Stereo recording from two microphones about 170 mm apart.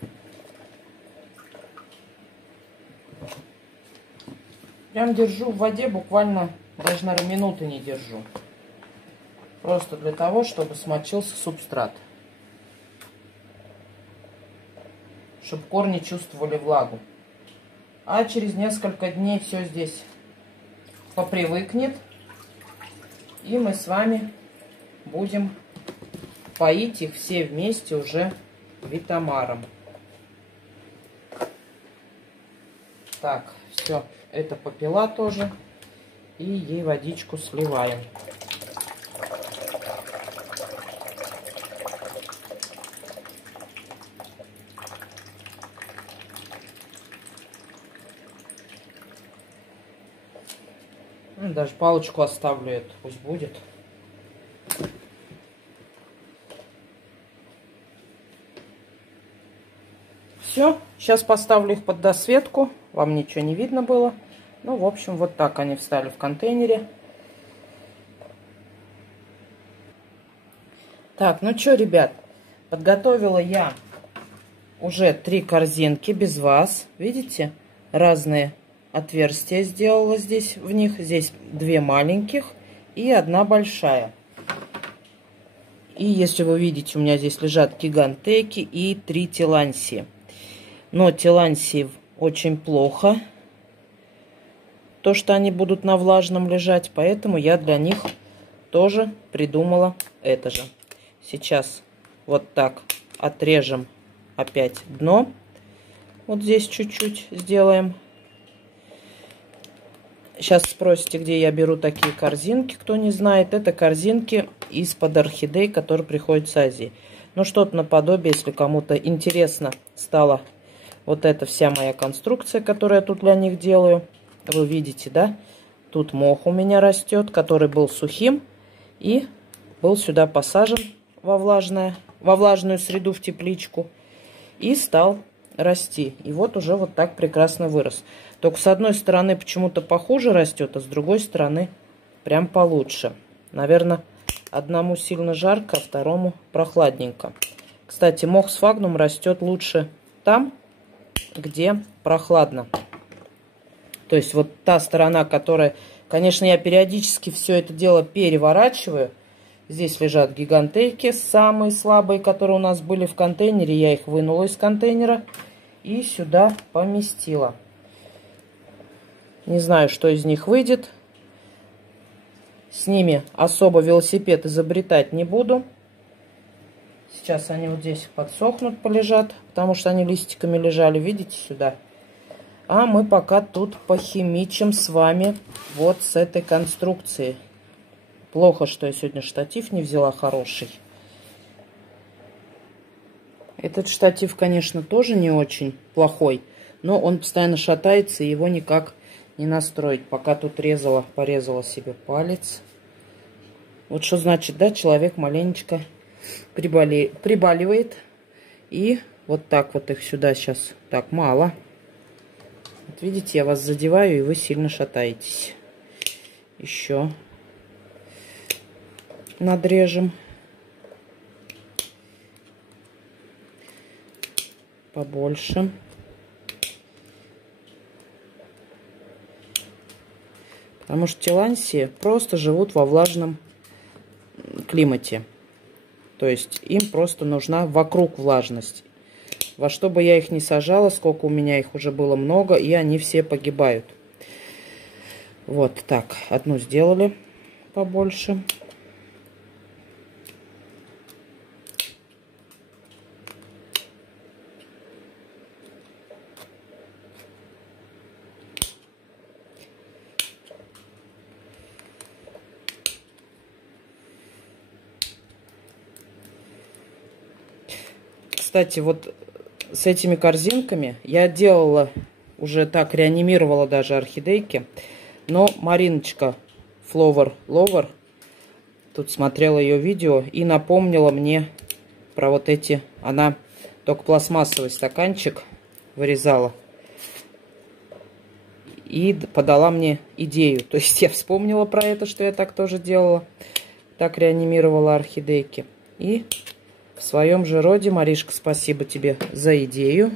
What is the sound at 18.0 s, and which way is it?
Speech, 25° right (ahead or behind).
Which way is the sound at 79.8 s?
45° right (ahead or behind).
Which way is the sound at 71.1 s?
50° right (ahead or behind).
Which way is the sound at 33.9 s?
25° right (ahead or behind).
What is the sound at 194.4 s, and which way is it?
Speech, 50° right (ahead or behind).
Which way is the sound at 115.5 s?
40° right (ahead or behind).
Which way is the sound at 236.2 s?
40° right (ahead or behind).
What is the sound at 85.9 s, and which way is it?
A woman's voice, 35° right (ahead or behind).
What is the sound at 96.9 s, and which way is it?
Speech, 50° right (ahead or behind).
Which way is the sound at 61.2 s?
25° right (ahead or behind).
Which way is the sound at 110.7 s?
35° right (ahead or behind).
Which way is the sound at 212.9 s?
50° right (ahead or behind).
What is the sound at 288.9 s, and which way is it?
Speech, 35° right (ahead or behind).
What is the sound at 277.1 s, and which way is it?
Speech, 35° right (ahead or behind).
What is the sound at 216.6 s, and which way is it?
Speech, 45° right (ahead or behind).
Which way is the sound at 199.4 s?
25° right (ahead or behind).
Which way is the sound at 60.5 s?
45° right (ahead or behind).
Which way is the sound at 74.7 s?
45° right (ahead or behind).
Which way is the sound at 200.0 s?
45° right (ahead or behind).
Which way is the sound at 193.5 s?
10° right (ahead or behind).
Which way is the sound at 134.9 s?
50° right (ahead or behind).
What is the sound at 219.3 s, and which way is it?
Speech, 45° right (ahead or behind).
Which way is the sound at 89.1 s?
45° right (ahead or behind).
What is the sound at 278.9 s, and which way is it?
Speech, 35° right (ahead or behind).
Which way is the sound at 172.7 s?
45° right (ahead or behind).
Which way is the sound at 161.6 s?
45° right (ahead or behind).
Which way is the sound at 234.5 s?
40° right (ahead or behind).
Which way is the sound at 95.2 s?
35° right (ahead or behind).